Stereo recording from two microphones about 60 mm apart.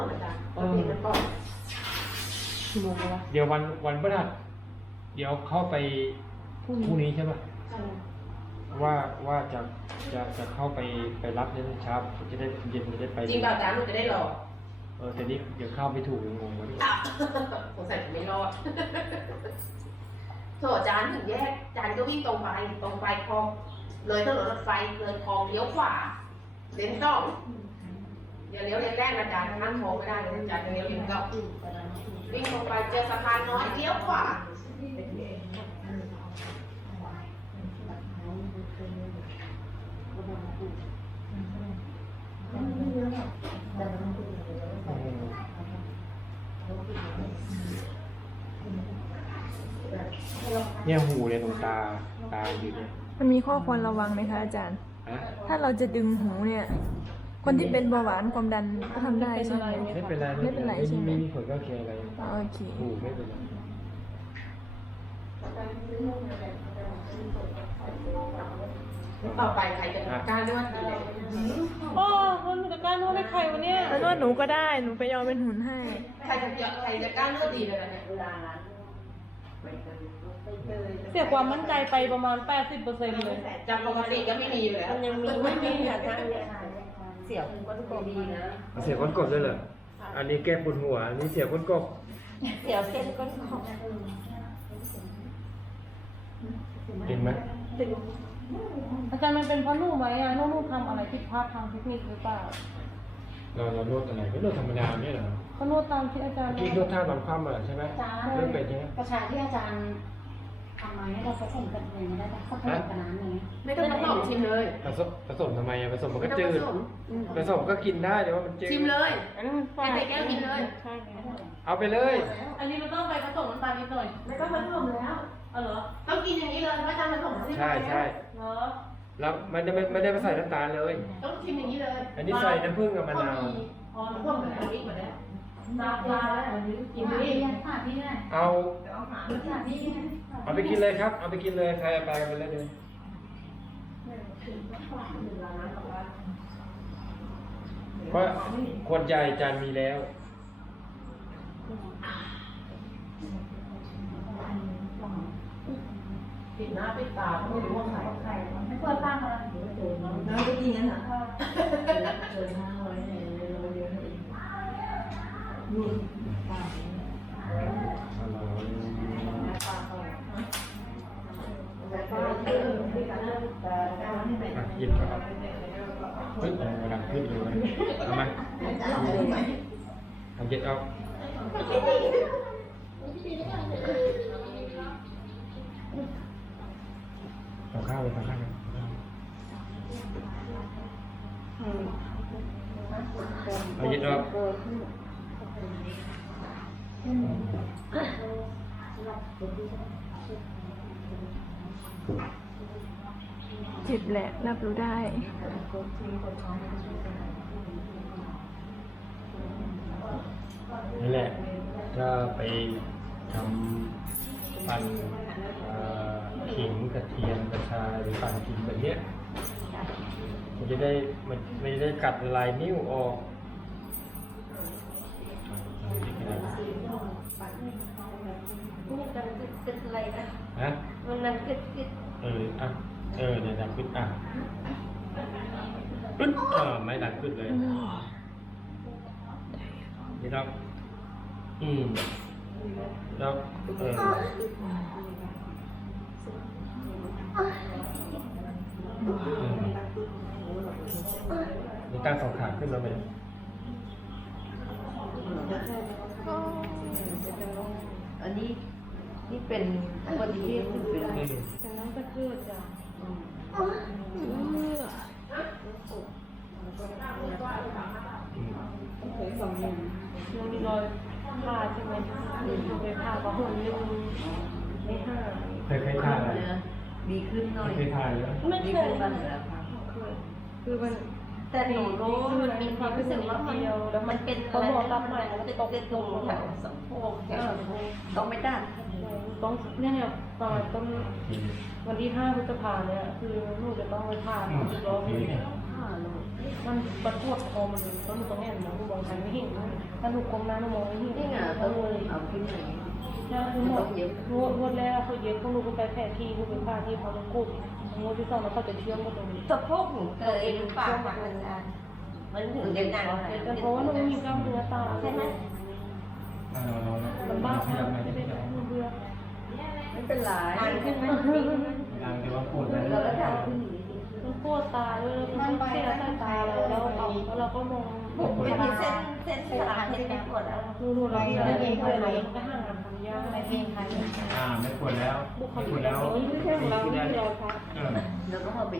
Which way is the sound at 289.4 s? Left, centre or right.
Centre.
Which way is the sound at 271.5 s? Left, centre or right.
Centre.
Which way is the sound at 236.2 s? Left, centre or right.
Centre.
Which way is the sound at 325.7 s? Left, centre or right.
Centre.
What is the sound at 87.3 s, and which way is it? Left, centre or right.
A woman's voice, centre.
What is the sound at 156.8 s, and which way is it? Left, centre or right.
A man's voice, centre.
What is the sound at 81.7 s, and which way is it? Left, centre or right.
Speech, right.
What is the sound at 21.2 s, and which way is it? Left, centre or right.
A woman's voice, left.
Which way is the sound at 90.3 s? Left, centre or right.
Left.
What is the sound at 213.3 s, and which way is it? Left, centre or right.
Music, centre.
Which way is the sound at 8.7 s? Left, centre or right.
Centre.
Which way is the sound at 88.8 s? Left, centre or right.
Left.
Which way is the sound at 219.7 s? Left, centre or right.
Right.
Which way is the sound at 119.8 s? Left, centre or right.
Left.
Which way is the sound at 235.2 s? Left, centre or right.
Centre.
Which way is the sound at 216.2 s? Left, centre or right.
Centre.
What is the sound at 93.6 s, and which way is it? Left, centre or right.
Speech, centre.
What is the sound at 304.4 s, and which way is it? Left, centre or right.
Speech, centre.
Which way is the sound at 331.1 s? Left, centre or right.
Left.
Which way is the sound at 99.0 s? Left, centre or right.
Right.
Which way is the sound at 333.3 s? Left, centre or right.
Left.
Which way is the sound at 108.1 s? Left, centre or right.
Right.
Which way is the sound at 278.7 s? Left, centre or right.
Centre.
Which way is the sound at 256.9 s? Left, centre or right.
Left.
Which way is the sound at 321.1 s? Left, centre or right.
Centre.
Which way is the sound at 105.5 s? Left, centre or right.
Right.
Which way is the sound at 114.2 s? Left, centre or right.
Left.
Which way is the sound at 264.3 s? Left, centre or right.
Centre.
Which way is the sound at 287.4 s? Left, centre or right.
Centre.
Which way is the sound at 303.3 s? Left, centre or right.
Centre.